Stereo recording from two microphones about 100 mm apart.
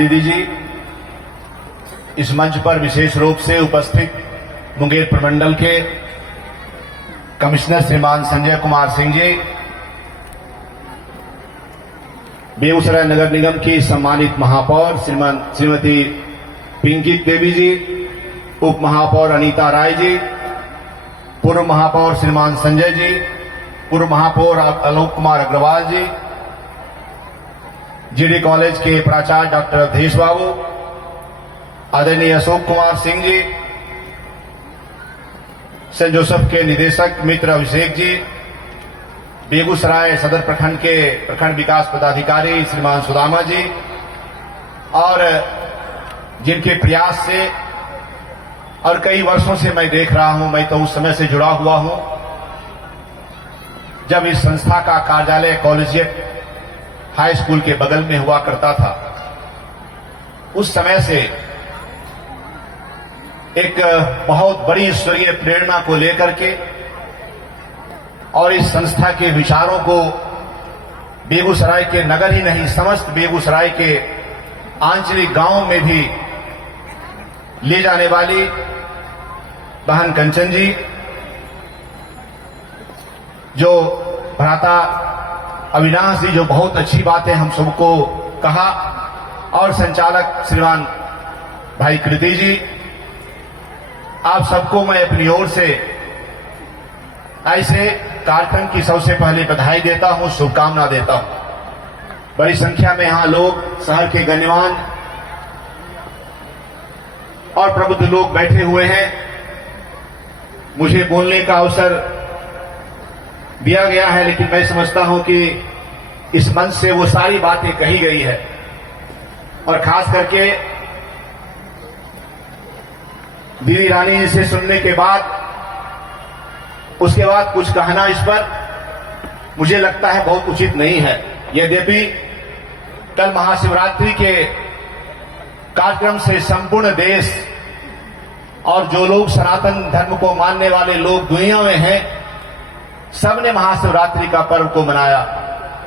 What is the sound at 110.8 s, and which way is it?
A man's voice, 15° right (ahead or behind).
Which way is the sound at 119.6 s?
30° right (ahead or behind).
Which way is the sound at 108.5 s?
30° right (ahead or behind).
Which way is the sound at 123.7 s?
30° right (ahead or behind).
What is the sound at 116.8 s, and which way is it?
A man's voice, 25° right (ahead or behind).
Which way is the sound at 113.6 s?
15° right (ahead or behind).